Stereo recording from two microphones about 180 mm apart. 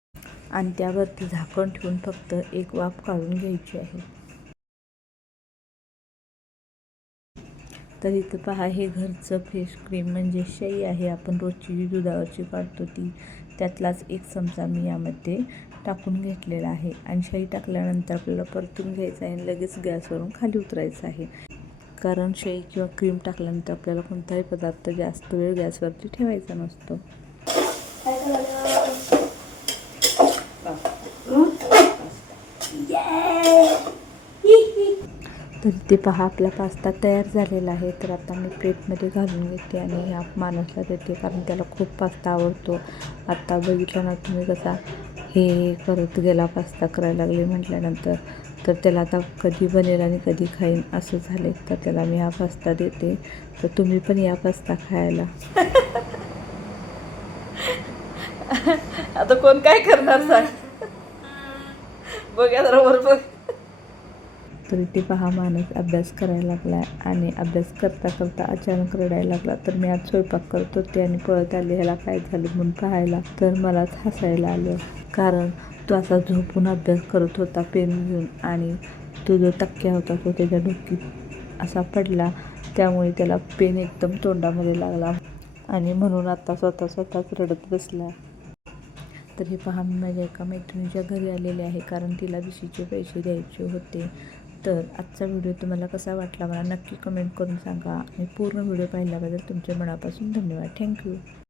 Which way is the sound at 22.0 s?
30° left (ahead or behind).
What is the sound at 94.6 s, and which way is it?
A woman's voice, 20° left (ahead or behind).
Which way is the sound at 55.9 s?
5° right (ahead or behind).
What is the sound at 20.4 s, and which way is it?
Speech, 15° left (ahead or behind).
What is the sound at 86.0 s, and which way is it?
A woman's voice, 10° left (ahead or behind).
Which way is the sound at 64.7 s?
20° left (ahead or behind).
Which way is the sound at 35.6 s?
20° left (ahead or behind).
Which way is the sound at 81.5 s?
15° left (ahead or behind).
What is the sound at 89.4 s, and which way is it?
A woman's voice, 25° left (ahead or behind).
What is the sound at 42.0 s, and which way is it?
A woman's voice, 25° left (ahead or behind).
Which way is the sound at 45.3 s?
25° left (ahead or behind).